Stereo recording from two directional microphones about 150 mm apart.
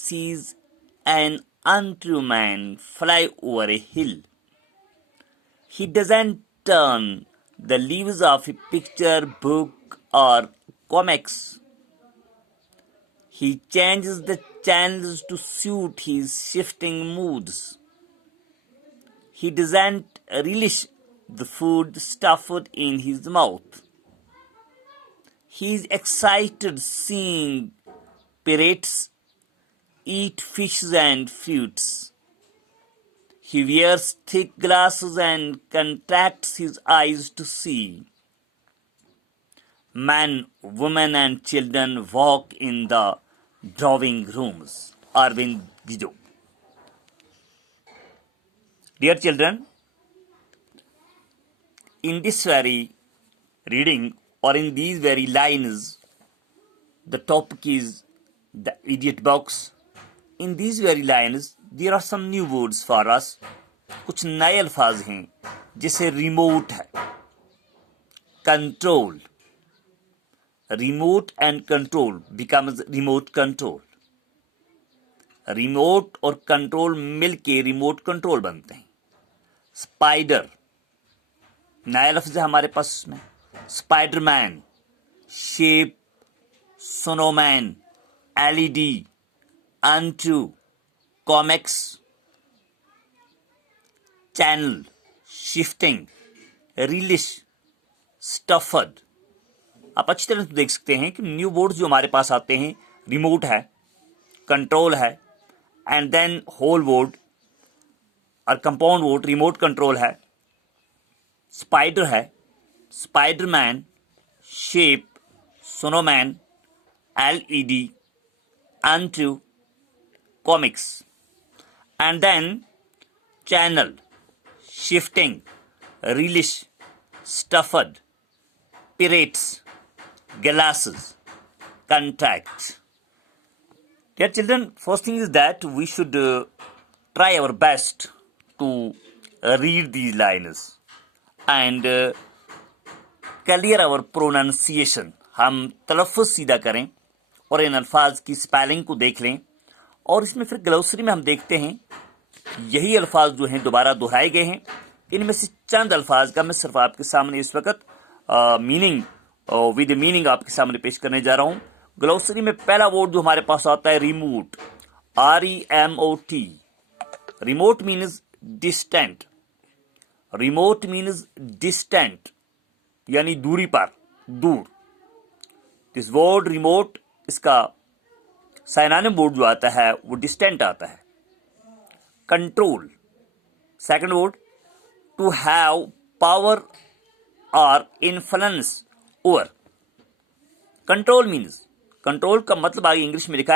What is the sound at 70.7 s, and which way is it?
Speech, 25° right (ahead or behind).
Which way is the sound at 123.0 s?
15° right (ahead or behind).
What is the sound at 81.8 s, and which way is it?
Speech, 25° right (ahead or behind).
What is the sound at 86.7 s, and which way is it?
Speech, 20° right (ahead or behind).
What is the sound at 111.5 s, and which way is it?
A man's voice, 20° right (ahead or behind).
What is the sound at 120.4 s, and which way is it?
A man's voice, 15° right (ahead or behind).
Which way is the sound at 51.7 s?
20° right (ahead or behind).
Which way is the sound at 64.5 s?
20° right (ahead or behind).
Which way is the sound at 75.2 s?
25° right (ahead or behind).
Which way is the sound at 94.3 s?
20° right (ahead or behind).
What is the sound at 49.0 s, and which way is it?
A man's voice, 15° right (ahead or behind).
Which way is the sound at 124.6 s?
20° right (ahead or behind).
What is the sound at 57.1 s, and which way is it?
A man's voice, 30° right (ahead or behind).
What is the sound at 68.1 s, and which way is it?
Speech, 25° right (ahead or behind).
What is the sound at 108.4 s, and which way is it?
Speech, 20° right (ahead or behind).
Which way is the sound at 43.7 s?
15° right (ahead or behind).